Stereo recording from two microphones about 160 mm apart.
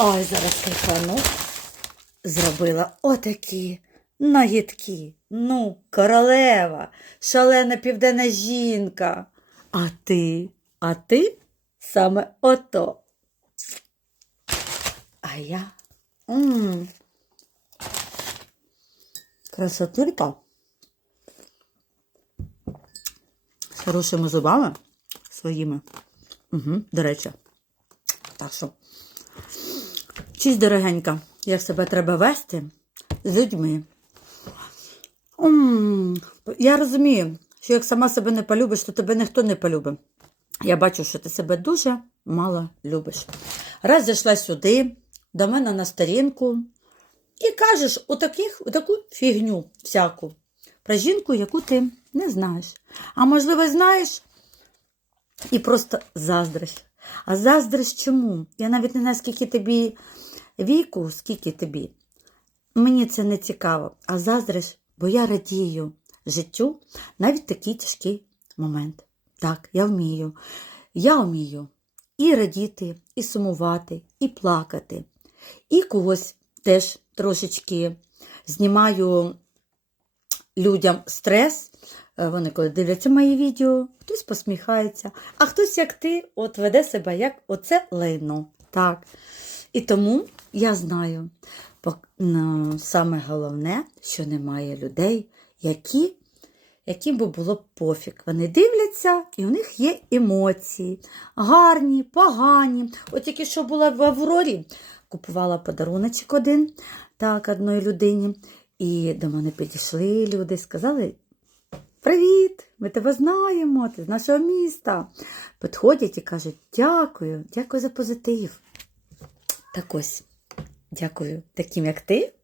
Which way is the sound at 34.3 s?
20° left (ahead or behind).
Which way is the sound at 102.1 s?
25° left (ahead or behind).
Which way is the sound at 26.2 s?
20° left (ahead or behind).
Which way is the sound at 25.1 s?
15° left (ahead or behind).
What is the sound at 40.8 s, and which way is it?
Speech, 15° left (ahead or behind).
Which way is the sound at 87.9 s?
15° left (ahead or behind).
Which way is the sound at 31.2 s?
20° left (ahead or behind).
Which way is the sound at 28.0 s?
25° left (ahead or behind).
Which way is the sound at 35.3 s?
20° left (ahead or behind).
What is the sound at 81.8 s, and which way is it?
Speech, 20° left (ahead or behind).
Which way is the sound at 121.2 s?
20° left (ahead or behind).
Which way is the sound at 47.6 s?
20° left (ahead or behind).